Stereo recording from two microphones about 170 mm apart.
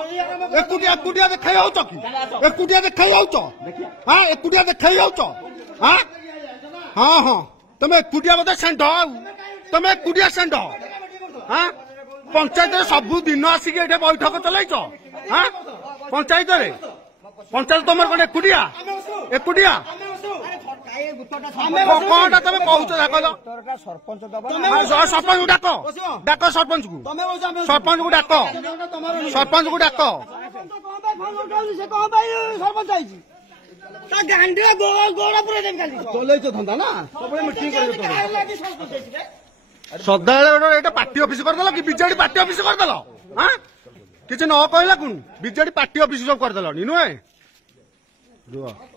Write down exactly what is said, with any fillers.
एकुटिया एकुटिया देखाई जाउछ कि एकुटिया देखाई जाउछ हां एकुटिया देखाई जाउछ हां हां हां तमे एकुटिया मते सेंड तमे एकुटिया सेंड हां पंचायत सब दिन आसिक एठे बैठक चलैछ हां पंचायत रे पंचायत तमर कोन एकुटिया एकुटिया कोनटा तमे कहउछ देखलो सरपंच दबा सरपंच डाको डाको सरपंच को सरपंच को डाको सरपंच को डाको से कह भाई सरपंच आइछि ता गांडी गोड़ा पुरे देम खाली चलैछ धंदा ना सबले मीटिंग करे तो सदाळे एटा पार्टी ऑफिस कर दलो कि बीजेडी पार्टी ऑफिस कर दलो हां किछ न कहला कोन बीजेडी पार्टी ऑफिस सब कर दलो नुए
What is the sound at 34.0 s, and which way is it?
A man's voice, 90° left.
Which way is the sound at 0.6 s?
45° left (ahead or behind).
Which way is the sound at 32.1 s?
15° left (ahead or behind).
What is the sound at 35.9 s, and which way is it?
Speech, 50° right (ahead or behind).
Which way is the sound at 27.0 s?
40° left (ahead or behind).